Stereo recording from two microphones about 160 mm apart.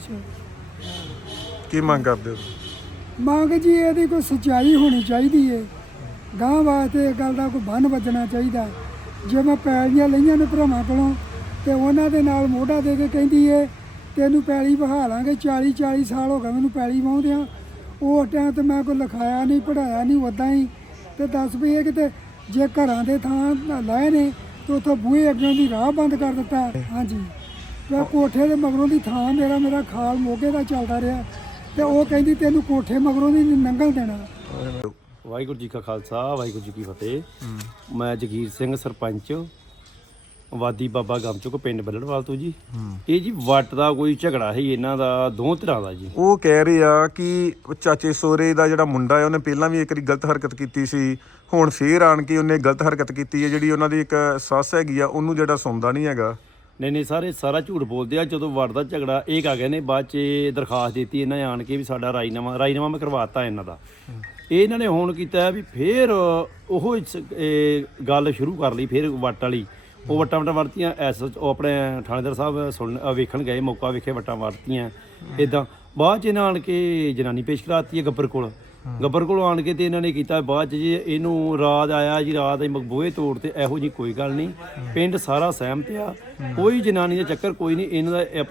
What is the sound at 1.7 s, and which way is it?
Speech, 5° right (ahead or behind).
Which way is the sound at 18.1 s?
10° right (ahead or behind).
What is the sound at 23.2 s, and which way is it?
Speech, 10° right (ahead or behind).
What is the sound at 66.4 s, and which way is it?
Speech, 5° right (ahead or behind).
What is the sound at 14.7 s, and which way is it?
Speech, 10° right (ahead or behind).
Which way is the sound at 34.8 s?
5° right (ahead or behind).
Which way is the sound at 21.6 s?
35° right (ahead or behind).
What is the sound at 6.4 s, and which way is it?
Speech, 10° right (ahead or behind).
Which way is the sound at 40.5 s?
5° right (ahead or behind).